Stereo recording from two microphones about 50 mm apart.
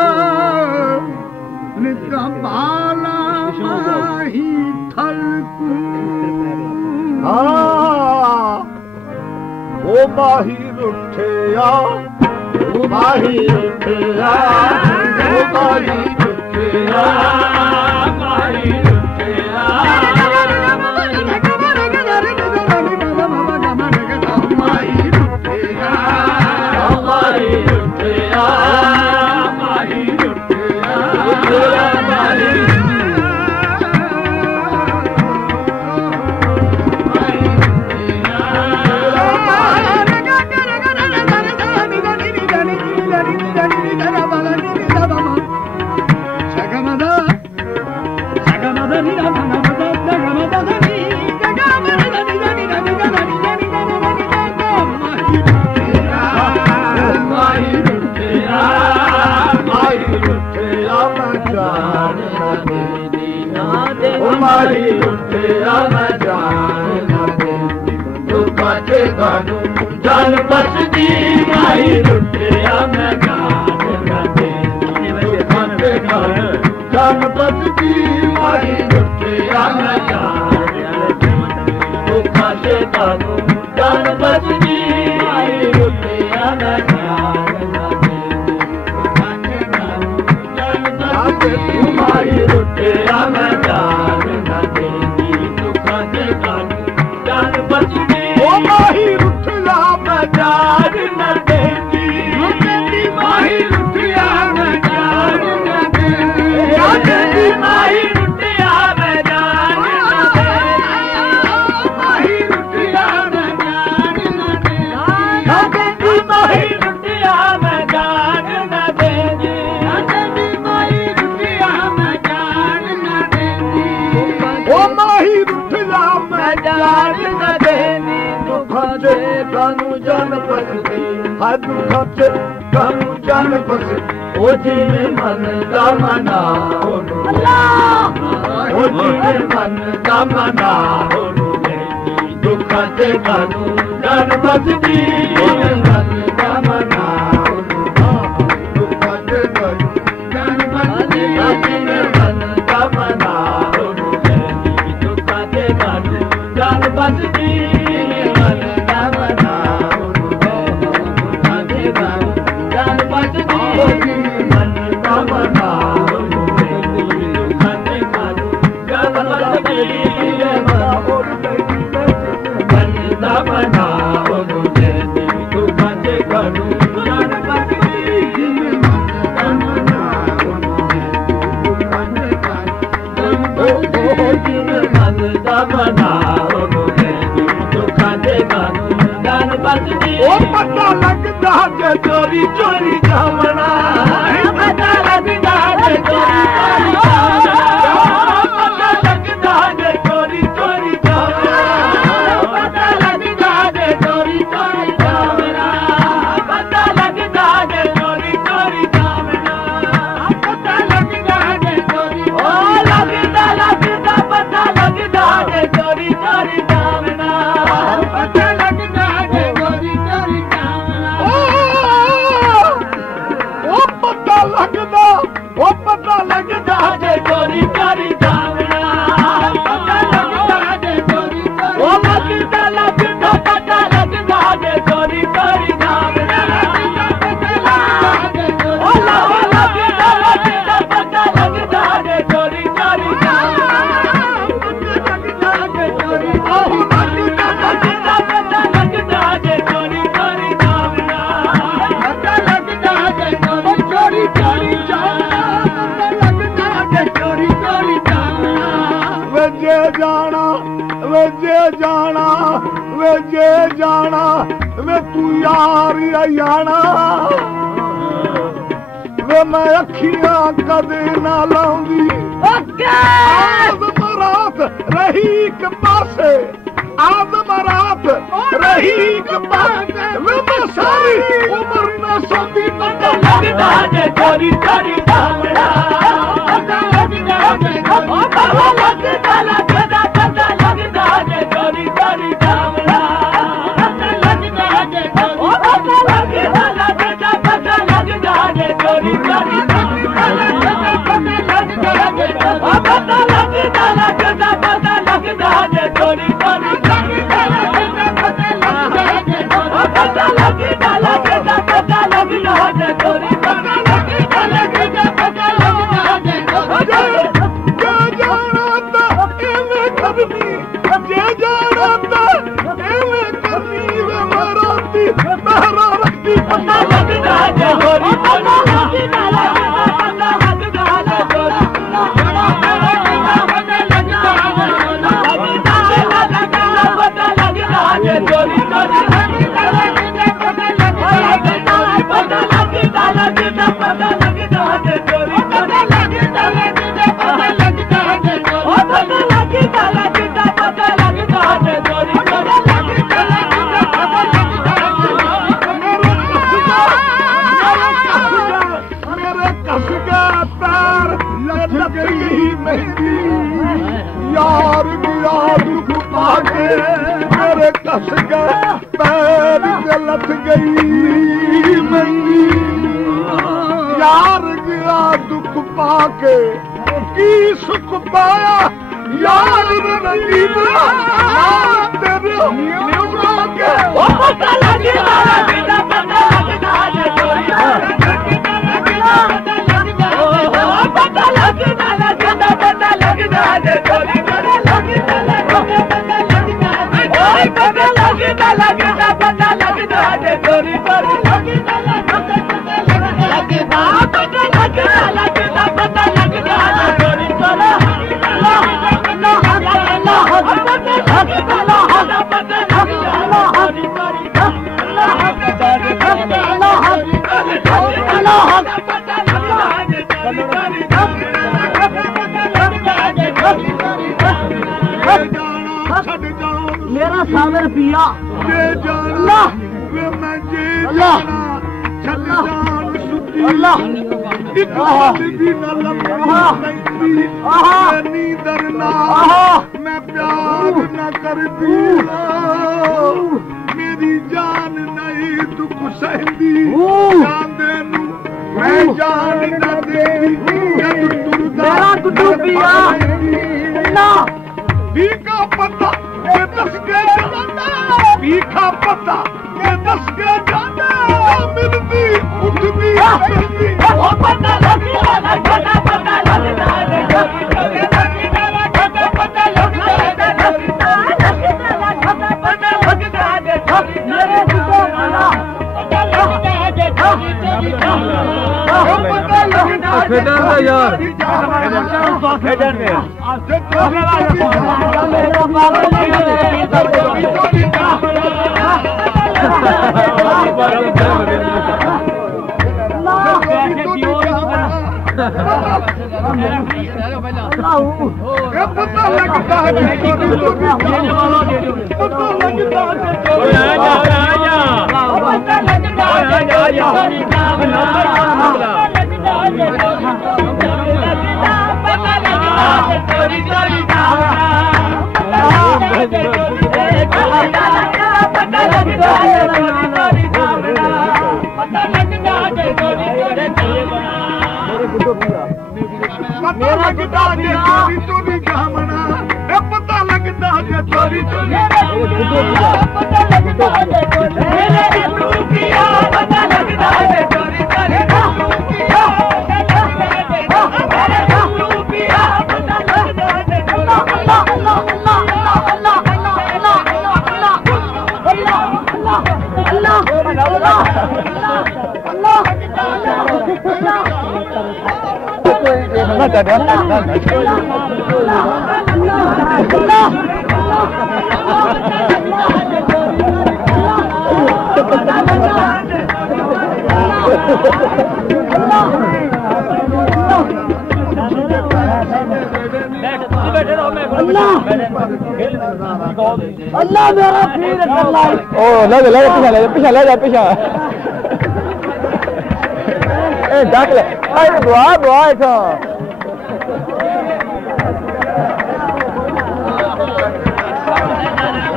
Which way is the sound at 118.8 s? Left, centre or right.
Right.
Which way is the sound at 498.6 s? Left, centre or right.
Right.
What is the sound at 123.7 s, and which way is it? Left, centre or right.
Music, right.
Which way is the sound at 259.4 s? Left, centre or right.
Right.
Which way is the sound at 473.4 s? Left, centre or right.
Right.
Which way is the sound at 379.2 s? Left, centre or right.
Right.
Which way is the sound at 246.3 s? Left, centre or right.
Right.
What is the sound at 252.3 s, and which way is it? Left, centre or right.
Music, right.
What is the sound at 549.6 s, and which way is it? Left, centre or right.
Chatter, right.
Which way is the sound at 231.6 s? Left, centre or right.
Right.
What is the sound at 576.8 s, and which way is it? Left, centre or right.
A man's voice, right.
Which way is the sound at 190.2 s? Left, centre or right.
Right.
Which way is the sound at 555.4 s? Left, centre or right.
Right.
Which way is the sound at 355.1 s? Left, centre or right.
Right.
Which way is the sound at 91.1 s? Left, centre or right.
Right.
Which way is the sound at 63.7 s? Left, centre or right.
Right.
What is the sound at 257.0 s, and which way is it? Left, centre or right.
Music, right.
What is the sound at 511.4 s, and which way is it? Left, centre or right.
Music, right.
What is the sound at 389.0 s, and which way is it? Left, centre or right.
Music, right.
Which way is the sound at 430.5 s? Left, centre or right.
Right.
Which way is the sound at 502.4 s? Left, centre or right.
Right.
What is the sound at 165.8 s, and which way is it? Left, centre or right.
Music, right.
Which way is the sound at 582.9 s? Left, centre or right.
Right.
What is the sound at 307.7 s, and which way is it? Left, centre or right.
Music, right.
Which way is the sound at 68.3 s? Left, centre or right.
Right.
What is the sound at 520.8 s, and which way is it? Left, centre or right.
Music, right.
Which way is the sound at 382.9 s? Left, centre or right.
Right.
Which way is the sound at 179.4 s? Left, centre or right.
Right.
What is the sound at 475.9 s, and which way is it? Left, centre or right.
Music, right.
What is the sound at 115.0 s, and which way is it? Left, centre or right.
Music, right.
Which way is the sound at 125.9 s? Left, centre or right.
Right.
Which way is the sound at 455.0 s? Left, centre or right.
Right.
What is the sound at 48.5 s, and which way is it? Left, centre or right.
Music, right.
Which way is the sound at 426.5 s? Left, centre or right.
Right.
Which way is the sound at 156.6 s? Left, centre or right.
Right.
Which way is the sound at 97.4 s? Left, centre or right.
Right.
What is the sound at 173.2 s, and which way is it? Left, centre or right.
Music, right.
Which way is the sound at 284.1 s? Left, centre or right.
Right.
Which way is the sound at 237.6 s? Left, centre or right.
Right.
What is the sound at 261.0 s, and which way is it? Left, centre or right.
Speech, right.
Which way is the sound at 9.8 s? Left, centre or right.
Right.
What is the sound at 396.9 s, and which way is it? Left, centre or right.
Music, right.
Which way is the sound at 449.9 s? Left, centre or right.
Right.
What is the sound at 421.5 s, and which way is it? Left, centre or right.
Music, right.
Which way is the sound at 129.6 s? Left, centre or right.
Right.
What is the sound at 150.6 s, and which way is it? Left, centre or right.
Music, right.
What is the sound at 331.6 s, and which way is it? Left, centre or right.
Music, right.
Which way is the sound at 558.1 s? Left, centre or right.
Right.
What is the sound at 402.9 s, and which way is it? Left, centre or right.
Music, right.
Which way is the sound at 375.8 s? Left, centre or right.
Right.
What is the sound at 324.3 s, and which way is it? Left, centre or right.
Music, right.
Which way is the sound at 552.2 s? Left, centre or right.
Right.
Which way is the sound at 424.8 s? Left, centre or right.
Right.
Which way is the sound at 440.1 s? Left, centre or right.
Right.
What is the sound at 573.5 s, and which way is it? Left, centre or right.
A man's voice, right.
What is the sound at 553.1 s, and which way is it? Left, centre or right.
Chatter, right.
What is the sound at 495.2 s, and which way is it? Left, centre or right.
Speech, right.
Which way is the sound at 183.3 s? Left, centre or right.
Right.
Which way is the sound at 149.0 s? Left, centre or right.
Right.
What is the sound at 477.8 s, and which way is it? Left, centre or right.
Speech, right.